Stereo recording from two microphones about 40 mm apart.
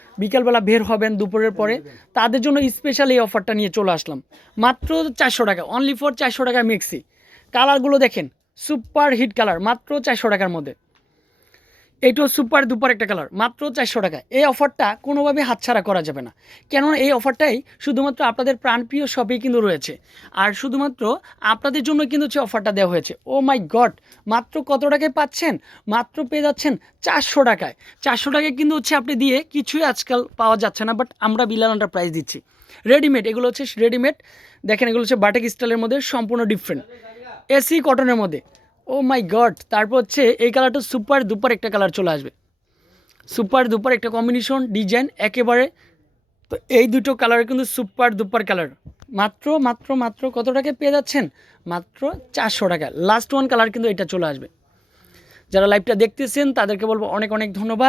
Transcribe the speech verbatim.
বিকালবেলা বের হবেন দুপুরের পরে, তাদের জন্য স্পেশাল এই অফারটা নিয়ে চলে আসলাম। মাত্র চারশো টাকা, অনলি ফর চারশো টাকা মেক্সি। কালারগুলো দেখেন, সুপার হিট কালার, মাত্র চারশো টাকার মধ্যে। এইটাও সুপার দুপার একটা কালার, মাত্র চারশো টাকা। এই অফারটা কোনোভাবে হাতছাড়া করা যাবে না, কেননা এই অফারটাই শুধুমাত্র আপনাদের প্রাণপ্রিয় শপেই কিন্তু রয়েছে, আর শুধুমাত্র আপনাদের জন্য কিন্তু হচ্ছে অফারটা দেওয়া হয়েছে। ও মাই গড, মাত্র কত টাকায় পাচ্ছেন? মাত্র পেয়ে যাচ্ছেন চারশো টাকায়। চারশো টাকায় কিন্তু হচ্ছে আপনি দিয়ে কিছুই আজকাল পাওয়া যাচ্ছে না, বাট আমরা বিলাল এন্টারপ্রাইজ দিচ্ছি। রেডিমেড, এগুলো হচ্ছে রেডিমেড, দেখেন এগুলো হচ্ছে বাটিক স্টাইলের মধ্যে, সম্পূর্ণ ডিফারেন্ট, এসি কটনের মধ্যে। ও মাই গড, তারপর হচ্ছে এই কালারটা সুপার দুপার একটা কালার চলে আসবে, সুপার দুপার একটা কম্বিনেশন ডিজাইন একেবারে। তো এই দুটো কালার কিন্তু সুপার দুপার কালার, মাত্র মাত্র মাত্র কত টাকায় পেয়ে যাচ্ছেন? মাত্র চারশো টাকা। লাস্ট ওয়ান কালার কিন্তু এটা চলে আসবে। যারা লাইভটা দেখতেছেন তাদেরকে বলবো অনেক অনেক ধন্যবাদ।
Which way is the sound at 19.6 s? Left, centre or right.
Centre.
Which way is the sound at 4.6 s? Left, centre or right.
Centre.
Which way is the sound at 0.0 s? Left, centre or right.
Left.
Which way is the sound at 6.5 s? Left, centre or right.
Left.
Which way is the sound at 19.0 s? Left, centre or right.
Left.